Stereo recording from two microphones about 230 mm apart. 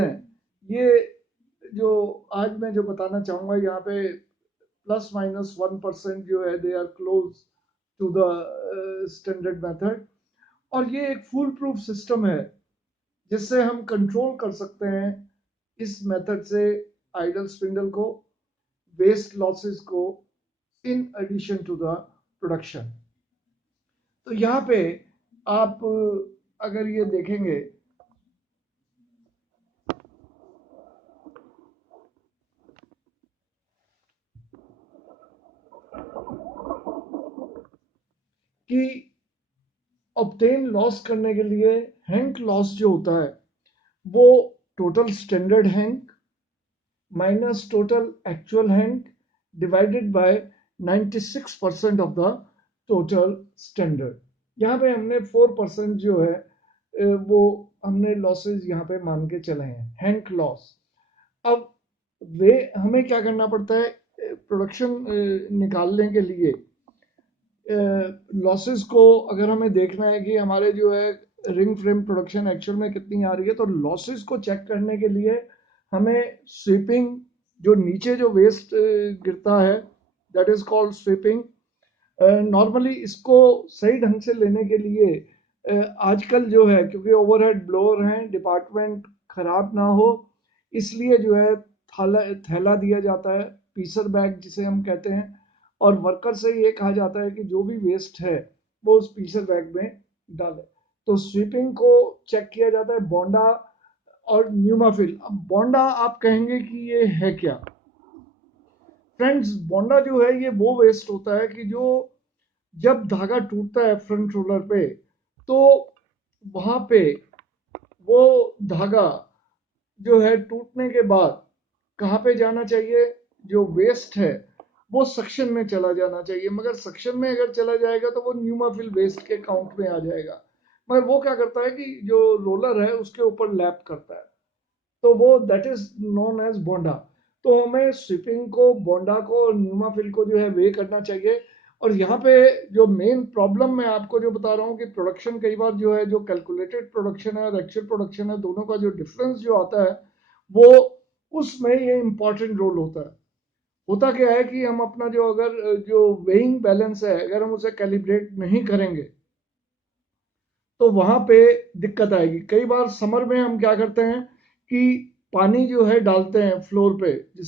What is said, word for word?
ये जो आज मैं जो बताना चाहूँगा यहाँ पे प्लस माइनस वन परसेंट जो है they are close to the standard method, और ये एक फुल प्रूफ सिस्टम है जिससे हम कंट्रोल कर सकते हैं इस मेथड से आइडल स्पिंडल को, वेस्ट लॉसेस को, in addition to the production. तो यहाँ पे आप अगर ये देखेंगे कि ऑब्टेन लॉस करने के लिए हैंक लॉस जो होता है वो total standard hang minus total actual hang divided by ninety six percent of the total standard. यहाँ पे हमने फोर परसेंट जो है वो हमने लॉसेस यहाँ पे मान के चले हैं, हैंक लॉस। अब वे हमें क्या करना पड़ता है, प्रोडक्शन निकालने के लिए लॉसेस को अगर हमें देखना है कि हमारे जो है रिंग फ्रेम प्रोडक्शन एक्चुअल में कितनी आ रही है, तो लॉसेस को चेक करने के लिए हमें स्वीपिंग, जो नीचे जो वेस्ट गिरता है that is called sweeping. Normally इसको सही ढंग से लेने के लिए uh, आजकल जो है क्योंकि ओवरहेड ब्लोअर हैं, डिपार्टमेंट खराब ना हो इसलिए जो है थैला थैला दिया जाता है, पीसर बैग जिसे हम कहते हैं, और वर्कर से ये कहा जाता है कि जो भी वेस्ट है वो उस पीसर बैग में डाले। तो स्वीपिंग को चेक किया जाता है, बोंडा और न्यूमाफिल। अब बोंडा आप कहेंगे कि ये है क्या? फ्रेंड्स, बोंडा जो है ये वो वेस्ट होता है कि जो जब धागा टूटता है फ्रंट रोलर पे तो वहां पे वो धागा जो है टूटने के बाद कहाँ पे जाना चाहिए, जो वेस्ट है वो सक्शन में चला जाना चाहिए, मगर सक्शन में अगर चला जाएगा तो वो न्यूमाफिल वेस्ट के काउंट में आ जाएगा। मगर वो क्या करता है कि जो रोलर है उसके ऊपर लैप करता है, तो वो दैट इज नोन एज बोंडा। तो हमें स्वीपिंग को, बोंडा को और न्यूमाफिल को जो है वे करना चाहिए। और यहाँ पे जो मेन प्रॉब्लम मैं आपको जो बता रहा हूँ कि प्रोडक्शन कई बार जो है जो कैलकुलेटेड प्रोडक्शन है और एक्चुअल प्रोडक्शन है, दोनों का जो डिफरेंस जो आता है वो उसमें ये इम्पॉर्टेंट रोल होता है। होता क्या है कि हम अपना जो अगर जो वेइंग बैलेंस है अगर हम उसे कैलिब्रेट नहीं करेंगे तो वहां पे दिक्कत आएगी। कई बार समर में हम क्या करते हैं कि पानी जो है डालते हैं फ्लोर पे,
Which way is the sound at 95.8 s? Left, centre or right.
Left.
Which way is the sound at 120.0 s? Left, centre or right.
Centre.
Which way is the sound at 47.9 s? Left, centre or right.
Left.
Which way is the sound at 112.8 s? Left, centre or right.
Centre.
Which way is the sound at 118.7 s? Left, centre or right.
Centre.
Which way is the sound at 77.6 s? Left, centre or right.
Centre.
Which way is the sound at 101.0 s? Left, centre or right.
Centre.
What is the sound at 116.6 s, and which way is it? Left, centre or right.
A man's voice, centre.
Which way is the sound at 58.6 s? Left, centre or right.
Left.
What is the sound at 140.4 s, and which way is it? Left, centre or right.
Speech, left.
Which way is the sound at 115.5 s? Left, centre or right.
Left.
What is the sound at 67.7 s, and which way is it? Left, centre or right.
Speech, left.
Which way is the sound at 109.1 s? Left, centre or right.
Centre.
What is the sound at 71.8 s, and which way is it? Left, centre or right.
Speech, left.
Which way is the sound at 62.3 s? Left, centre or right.
Left.